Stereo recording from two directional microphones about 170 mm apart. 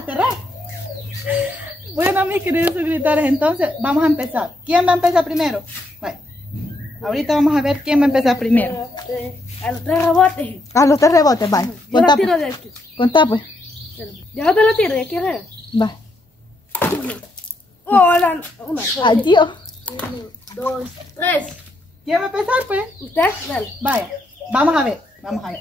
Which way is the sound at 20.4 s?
15° left (ahead or behind).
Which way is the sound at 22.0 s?
5° right (ahead or behind).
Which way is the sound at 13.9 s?
5° left (ahead or behind).